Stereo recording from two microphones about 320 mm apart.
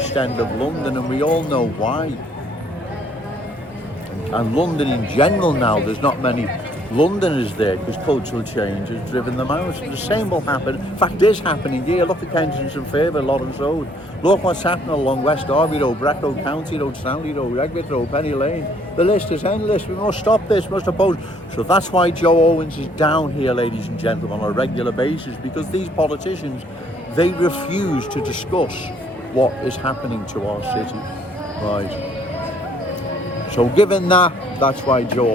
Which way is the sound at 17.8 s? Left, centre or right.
Centre.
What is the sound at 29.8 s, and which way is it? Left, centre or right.
Speech, centre.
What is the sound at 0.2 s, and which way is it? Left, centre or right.
Speech, centre.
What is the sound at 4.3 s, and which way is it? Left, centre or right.
Speech, centre.